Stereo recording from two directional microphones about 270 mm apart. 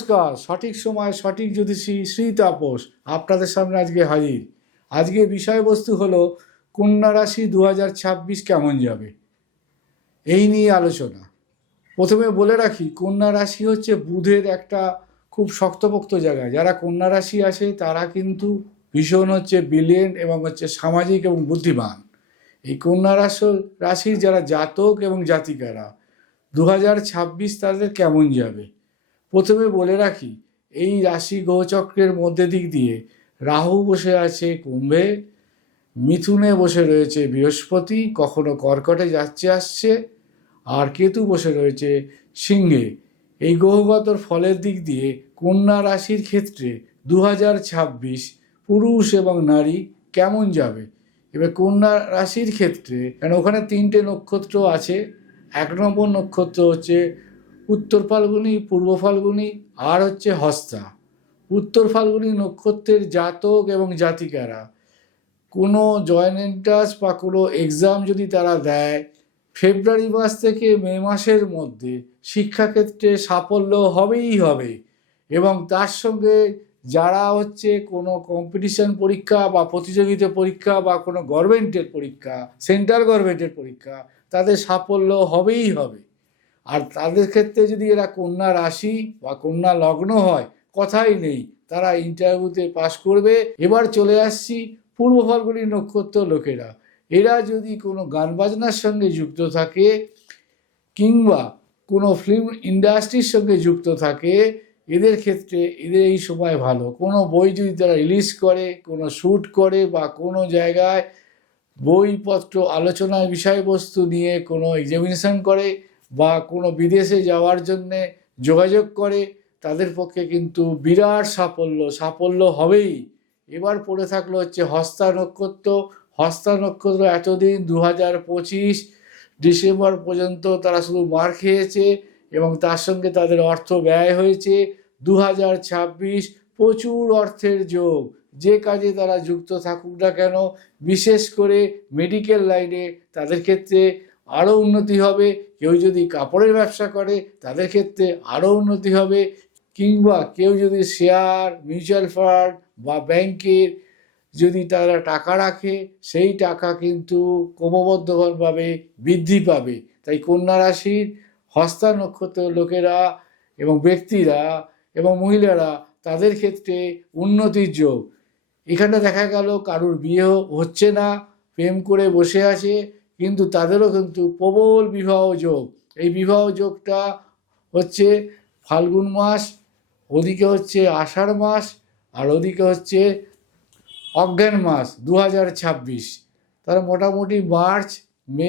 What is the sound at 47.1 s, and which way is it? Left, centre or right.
Speech, centre.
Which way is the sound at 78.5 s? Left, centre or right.
Centre.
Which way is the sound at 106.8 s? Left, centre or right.
Left.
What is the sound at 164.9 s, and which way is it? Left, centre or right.
Speech, centre.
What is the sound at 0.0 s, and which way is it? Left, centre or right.
Speech, centre.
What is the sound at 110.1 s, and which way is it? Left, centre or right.
Speech, left.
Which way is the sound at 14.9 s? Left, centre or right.
Centre.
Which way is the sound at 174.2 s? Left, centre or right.
Left.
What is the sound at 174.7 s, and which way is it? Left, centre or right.
Speech, centre.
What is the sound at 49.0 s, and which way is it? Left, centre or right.
Speech, centre.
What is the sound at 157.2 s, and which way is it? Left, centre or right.
Mantra, left.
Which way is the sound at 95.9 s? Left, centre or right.
Left.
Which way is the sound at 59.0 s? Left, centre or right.
Centre.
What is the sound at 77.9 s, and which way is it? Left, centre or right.
Speech, left.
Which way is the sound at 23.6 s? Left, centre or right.
Centre.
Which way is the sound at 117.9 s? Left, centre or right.
Centre.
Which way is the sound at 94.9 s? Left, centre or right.
Left.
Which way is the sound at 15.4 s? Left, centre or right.
Centre.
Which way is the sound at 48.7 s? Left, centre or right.
Centre.